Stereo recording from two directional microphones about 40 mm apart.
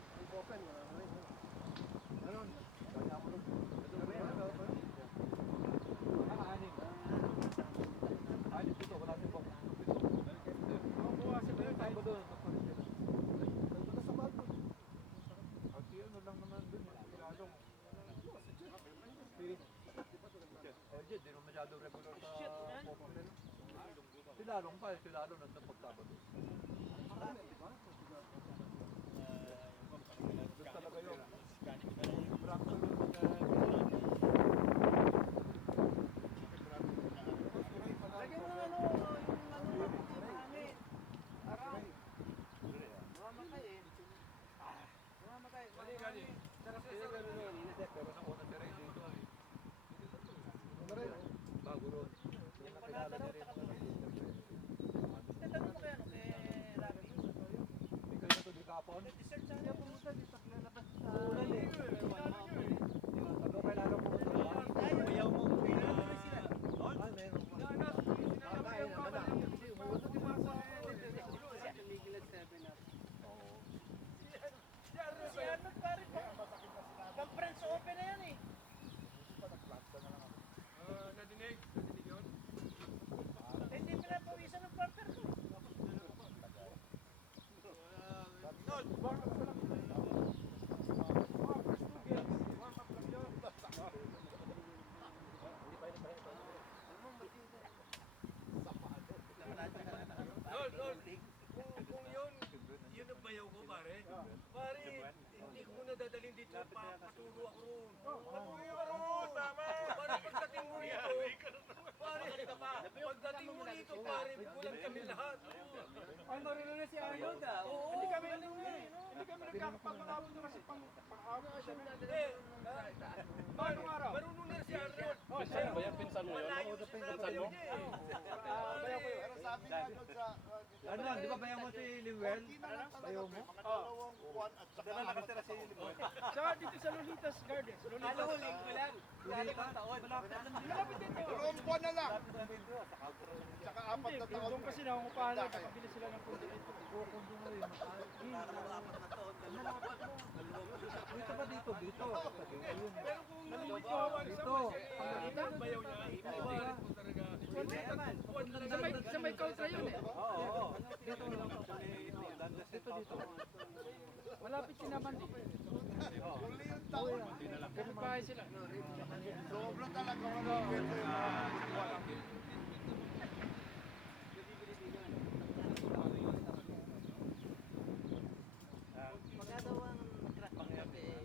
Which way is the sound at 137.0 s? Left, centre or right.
Right.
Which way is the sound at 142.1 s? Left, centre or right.
Right.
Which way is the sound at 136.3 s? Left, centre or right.
Right.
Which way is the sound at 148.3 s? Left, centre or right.
Centre.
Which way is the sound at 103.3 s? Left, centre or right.
Centre.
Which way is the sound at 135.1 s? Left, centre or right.
Right.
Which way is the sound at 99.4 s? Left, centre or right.
Right.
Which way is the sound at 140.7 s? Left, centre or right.
Right.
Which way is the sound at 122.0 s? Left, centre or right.
Centre.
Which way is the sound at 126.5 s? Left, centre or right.
Centre.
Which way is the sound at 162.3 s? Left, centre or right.
Right.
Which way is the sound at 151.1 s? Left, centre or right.
Right.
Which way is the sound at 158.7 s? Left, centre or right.
Right.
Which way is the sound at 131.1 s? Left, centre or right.
Right.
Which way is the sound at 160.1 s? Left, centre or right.
Right.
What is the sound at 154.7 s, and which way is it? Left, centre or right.
Speech, centre.